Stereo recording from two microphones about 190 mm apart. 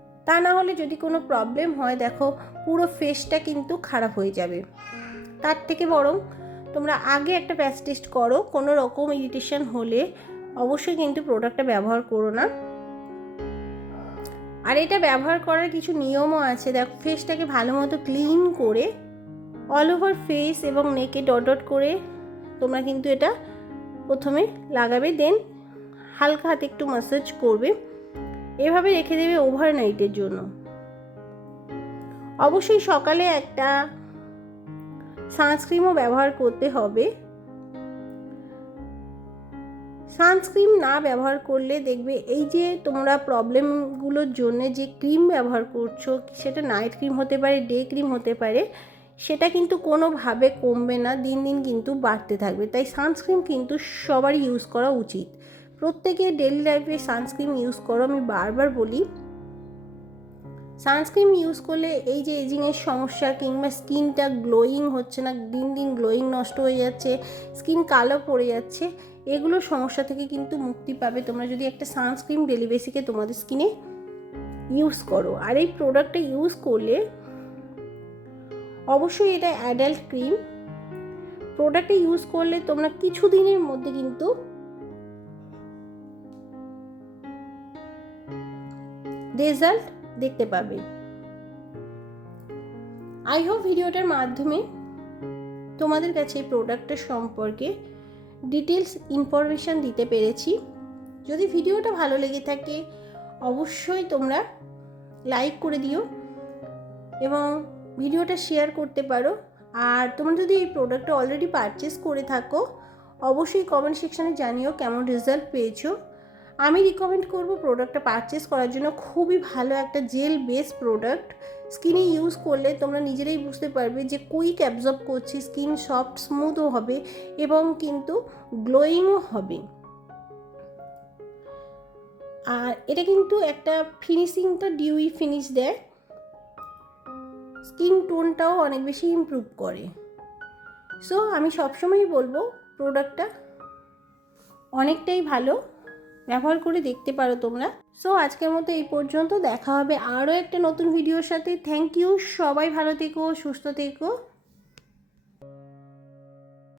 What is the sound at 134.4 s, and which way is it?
Speech, 20° right (ahead or behind).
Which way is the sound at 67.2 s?
15° right (ahead or behind).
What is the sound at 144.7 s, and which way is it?
A woman's voice, 10° right (ahead or behind).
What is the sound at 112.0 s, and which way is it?
A woman's voice, 15° right (ahead or behind).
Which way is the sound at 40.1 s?
15° right (ahead or behind).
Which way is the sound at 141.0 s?
15° right (ahead or behind).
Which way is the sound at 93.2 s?
20° right (ahead or behind).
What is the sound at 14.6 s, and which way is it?
Speech, 15° right (ahead or behind).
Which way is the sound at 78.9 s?
15° right (ahead or behind).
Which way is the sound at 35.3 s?
15° right (ahead or behind).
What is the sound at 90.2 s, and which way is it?
A woman's voice, 20° right (ahead or behind).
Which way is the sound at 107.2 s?
15° right (ahead or behind).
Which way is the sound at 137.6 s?
20° right (ahead or behind).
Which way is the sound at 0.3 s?
15° right (ahead or behind).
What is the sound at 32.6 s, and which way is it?
A woman's voice, 5° right (ahead or behind).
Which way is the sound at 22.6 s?
5° right (ahead or behind).